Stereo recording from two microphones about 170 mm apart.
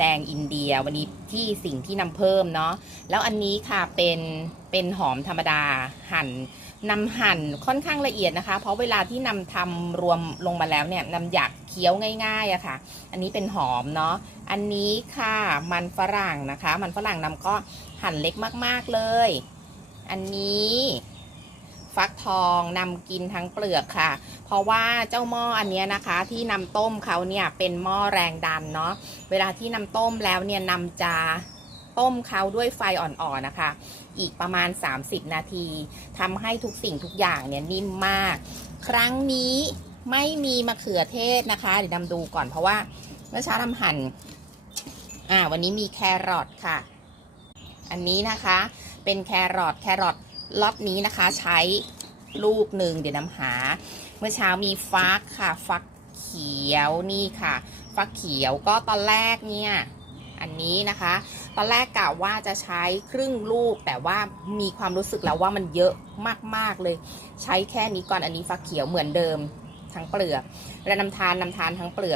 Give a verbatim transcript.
แตงอินเดียวันนี้ที่สิ่งที่นำเพิ่มเนาะแล้วอันนี้ค่ะเป็นเป็นหอมธรรมดาหั่นนำหั่นค่อนข้างละเอียดนะคะเพราะเวลาที่นำทำรวมลงมาแล้วเนี่ยนำอยากเคี้ยวง่ายๆอะค่ะอันนี้เป็นหอมเนาะอันนี้ค่ะมันฝรั่งนะคะมันฝรั่งนำก็หั่นเล็กมากๆเลยอันนี้ฟักทองนำกินทั้งเปลือกค่ะเพราะว่าเจ้าหม้ออันนี้นะคะที่นำต้มเขาเนี่ยเป็นหม้อแรงดันเนาะเวลาที่นำต้มแล้วเนี่ยนำจะต้มเขาด้วยไฟอ่อนๆนะคะอีกประมาณสามสิบนาทีทำให้ทุกสิ่งทุกอย่างเนี่ยนิ่มมากครั้งนี้ไม่มีมะเขือเทศนะคะเดี๋ยวนำดูก่อนเพราะว่าเมื่อเช้าทำหั่นอ่าวันนี้มีแครอทค่ะอันนี้นะคะเป็นแครอทแครอทล็อตนี้นะคะใช้ลูกหนึ่งเดี๋ยวนำหาเมื่อเช้ามีฟักค่ะฟักเขียวนี่ค่ะฟักเขียวก็ตอนแรกเนี่ยอันนี้นะคะตอนแรกกะว่าจะใช้ครึ่งลูกแต่ว่ามีความรู้สึกแล้วว่ามันเยอะมากๆเลยใช้แค่นี้ก่อนอันนี้ฟักเขียวเหมือนเดิมทั้งเปลือกและนำทานนำทานทั้งเปลือก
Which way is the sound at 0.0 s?
10° right (ahead or behind).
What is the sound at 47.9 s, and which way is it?
A woman's voice, 15° right (ahead or behind).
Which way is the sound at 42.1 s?
15° right (ahead or behind).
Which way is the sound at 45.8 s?
15° right (ahead or behind).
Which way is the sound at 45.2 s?
30° right (ahead or behind).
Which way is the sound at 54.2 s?
10° right (ahead or behind).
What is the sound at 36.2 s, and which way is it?
A woman's voice, 15° right (ahead or behind).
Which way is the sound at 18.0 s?
10° right (ahead or behind).